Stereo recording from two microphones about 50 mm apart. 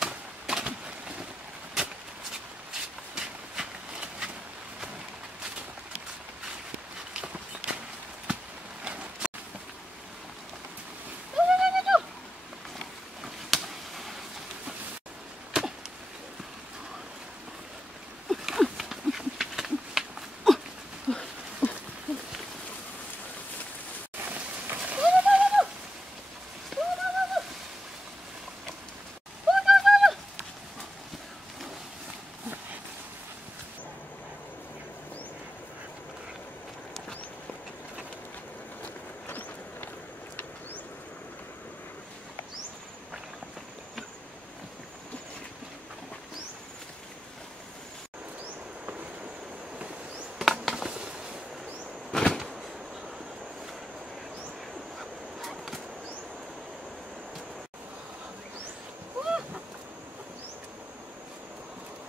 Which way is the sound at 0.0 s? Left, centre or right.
Centre.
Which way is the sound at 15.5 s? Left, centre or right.
Centre.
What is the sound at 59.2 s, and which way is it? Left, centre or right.
Boat, centre.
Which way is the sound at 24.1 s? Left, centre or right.
Right.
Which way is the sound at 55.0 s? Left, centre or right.
Centre.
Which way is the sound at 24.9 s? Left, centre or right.
Centre.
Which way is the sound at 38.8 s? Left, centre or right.
Left.